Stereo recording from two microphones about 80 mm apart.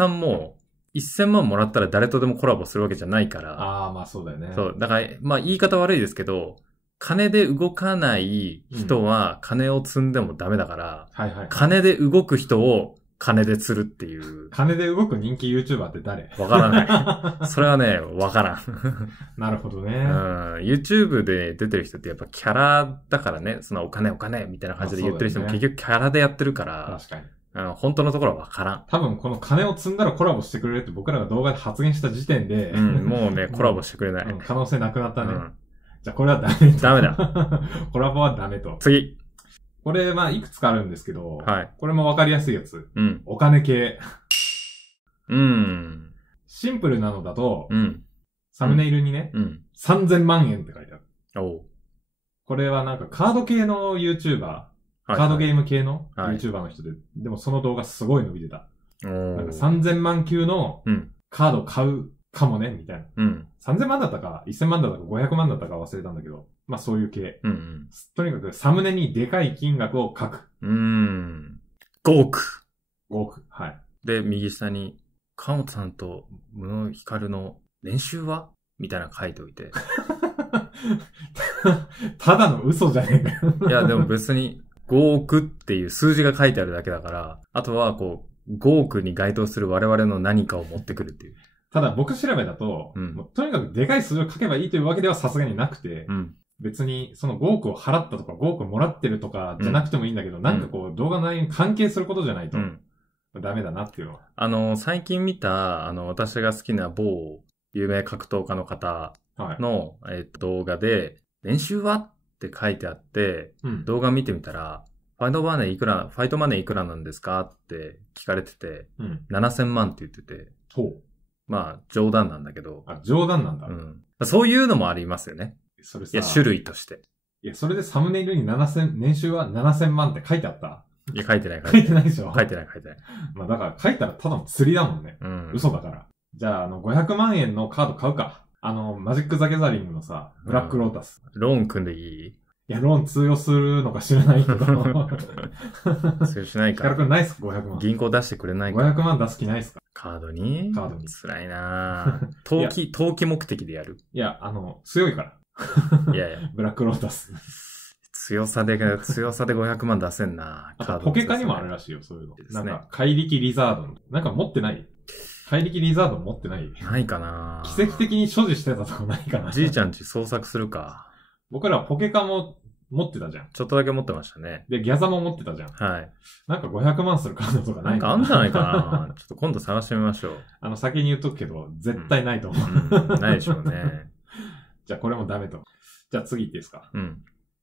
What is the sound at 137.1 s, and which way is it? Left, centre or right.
Speech, right.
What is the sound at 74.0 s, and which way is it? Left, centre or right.
Speech, right.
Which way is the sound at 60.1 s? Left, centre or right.
Right.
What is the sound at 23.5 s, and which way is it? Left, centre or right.
Speech, right.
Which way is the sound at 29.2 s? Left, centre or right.
Right.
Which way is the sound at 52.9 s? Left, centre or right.
Right.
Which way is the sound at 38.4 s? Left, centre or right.
Right.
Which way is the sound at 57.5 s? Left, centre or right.
Right.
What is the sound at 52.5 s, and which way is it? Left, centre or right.
Speech, right.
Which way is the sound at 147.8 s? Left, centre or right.
Right.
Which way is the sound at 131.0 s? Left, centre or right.
Right.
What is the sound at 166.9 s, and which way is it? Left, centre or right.
Speech, right.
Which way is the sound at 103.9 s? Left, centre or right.
Right.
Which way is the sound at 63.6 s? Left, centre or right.
Right.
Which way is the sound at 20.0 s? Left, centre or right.
Right.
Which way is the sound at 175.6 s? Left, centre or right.
Right.